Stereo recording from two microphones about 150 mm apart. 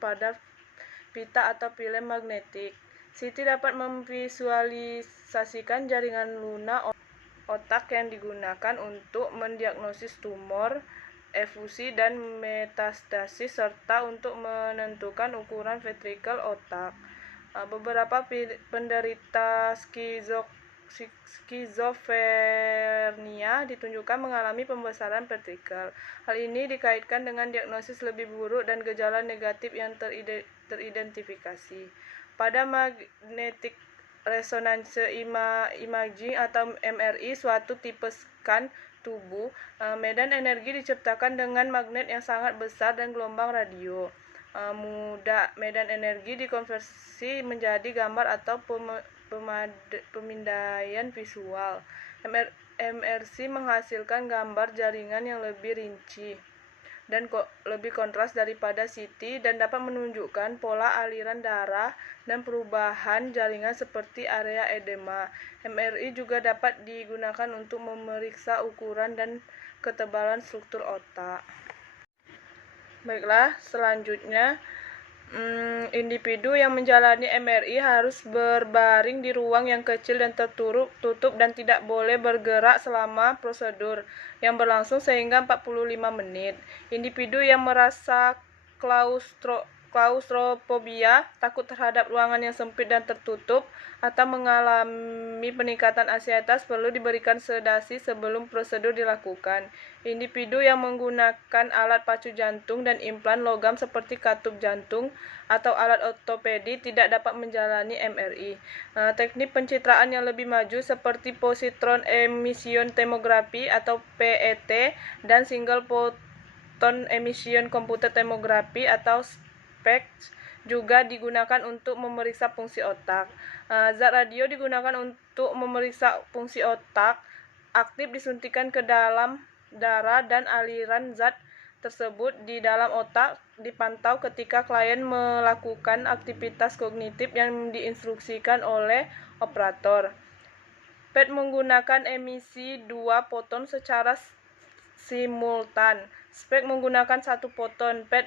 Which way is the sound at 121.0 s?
35° right (ahead or behind).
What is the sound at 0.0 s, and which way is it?
Speech, 35° right (ahead or behind).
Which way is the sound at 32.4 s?
40° right (ahead or behind).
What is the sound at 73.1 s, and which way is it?
A woman's voice, 35° right (ahead or behind).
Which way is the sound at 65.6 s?
40° right (ahead or behind).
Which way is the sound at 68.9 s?
35° right (ahead or behind).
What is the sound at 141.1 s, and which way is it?
A woman's voice, 35° right (ahead or behind).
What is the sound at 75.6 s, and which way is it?
A woman's voice, 40° right (ahead or behind).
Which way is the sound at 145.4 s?
35° right (ahead or behind).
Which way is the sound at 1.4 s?
35° right (ahead or behind).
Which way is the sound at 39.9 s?
40° right (ahead or behind).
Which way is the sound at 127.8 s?
35° right (ahead or behind).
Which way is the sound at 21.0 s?
15° left (ahead or behind).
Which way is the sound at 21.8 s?
35° right (ahead or behind).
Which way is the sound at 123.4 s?
35° right (ahead or behind).